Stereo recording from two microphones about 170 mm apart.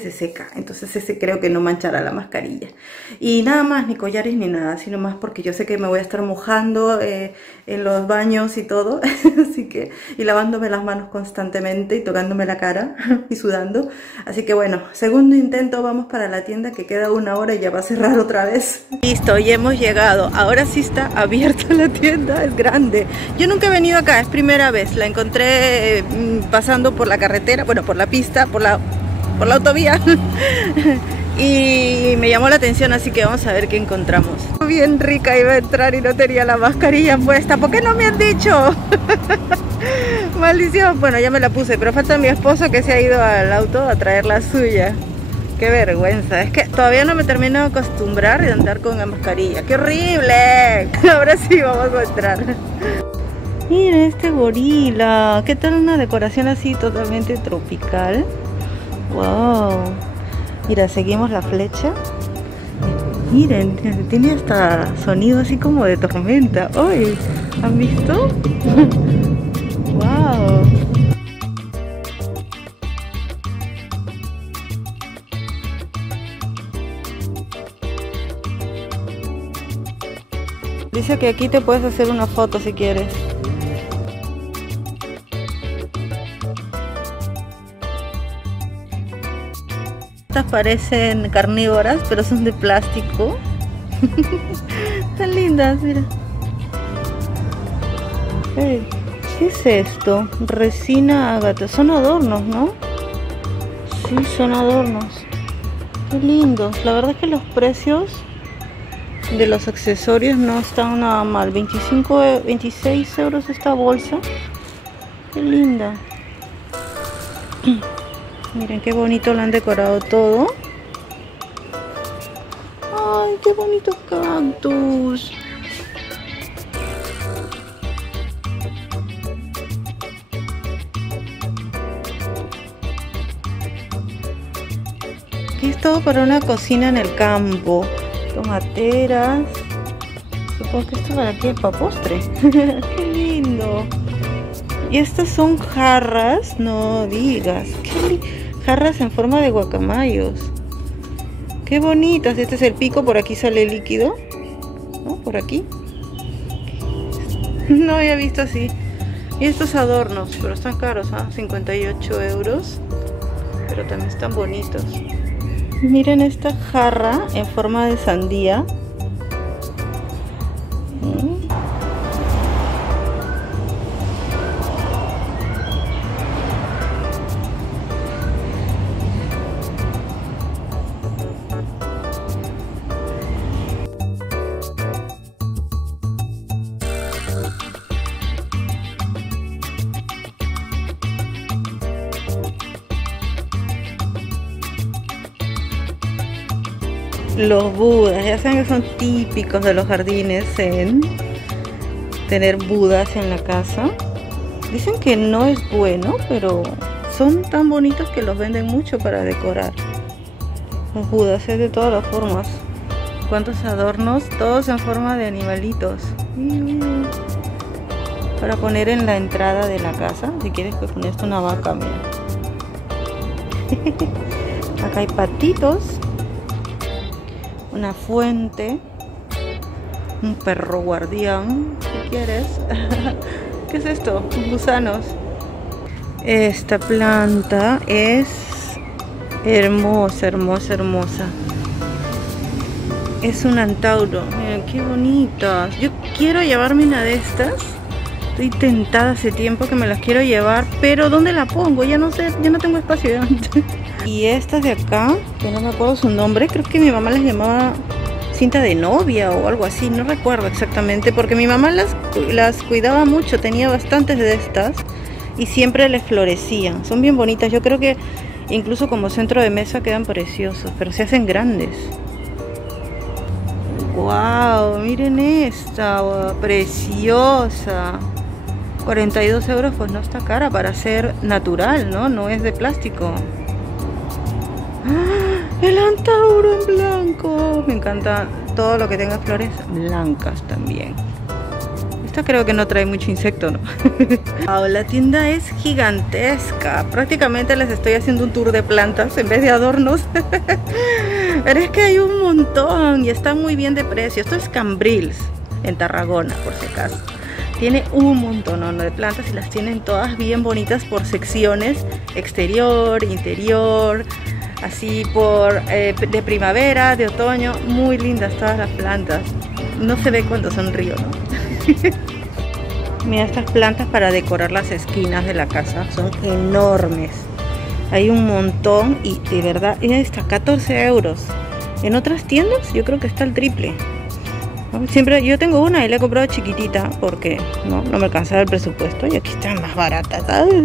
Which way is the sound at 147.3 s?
5° left (ahead or behind).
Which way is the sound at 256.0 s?
25° left (ahead or behind).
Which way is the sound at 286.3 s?
10° right (ahead or behind).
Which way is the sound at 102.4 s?
Centre (ahead or behind).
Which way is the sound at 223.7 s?
5° left (ahead or behind).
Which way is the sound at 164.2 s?
Centre (ahead or behind).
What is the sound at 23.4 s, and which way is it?
Speech, 5° right (ahead or behind).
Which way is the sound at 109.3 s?
20° left (ahead or behind).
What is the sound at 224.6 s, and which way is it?
Music, centre (ahead or behind).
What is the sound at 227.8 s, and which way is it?
Speech, centre (ahead or behind).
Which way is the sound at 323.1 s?
5° left (ahead or behind).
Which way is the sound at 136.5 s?
Centre (ahead or behind).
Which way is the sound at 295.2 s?
Centre (ahead or behind).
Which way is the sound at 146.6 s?
20° left (ahead or behind).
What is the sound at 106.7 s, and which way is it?
Speech, 5° left (ahead or behind).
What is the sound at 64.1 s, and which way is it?
Speech, 20° left (ahead or behind).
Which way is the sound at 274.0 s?
5° right (ahead or behind).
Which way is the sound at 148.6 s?
Centre (ahead or behind).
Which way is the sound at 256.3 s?
Centre (ahead or behind).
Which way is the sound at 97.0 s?
Centre (ahead or behind).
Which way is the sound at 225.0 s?
Centre (ahead or behind).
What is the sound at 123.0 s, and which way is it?
Music, 25° left (ahead or behind).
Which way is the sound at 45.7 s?
5° right (ahead or behind).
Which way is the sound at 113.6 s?
Centre (ahead or behind).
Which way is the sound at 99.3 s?
5° left (ahead or behind).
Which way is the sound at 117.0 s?
Centre (ahead or behind).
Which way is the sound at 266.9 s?
15° left (ahead or behind).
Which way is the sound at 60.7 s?
20° left (ahead or behind).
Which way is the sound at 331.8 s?
15° left (ahead or behind).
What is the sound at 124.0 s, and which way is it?
Speech, 25° left (ahead or behind).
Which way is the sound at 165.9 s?
5° left (ahead or behind).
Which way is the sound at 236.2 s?
Centre (ahead or behind).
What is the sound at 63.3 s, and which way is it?
Speech, 10° left (ahead or behind).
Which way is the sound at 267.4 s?
Centre (ahead or behind).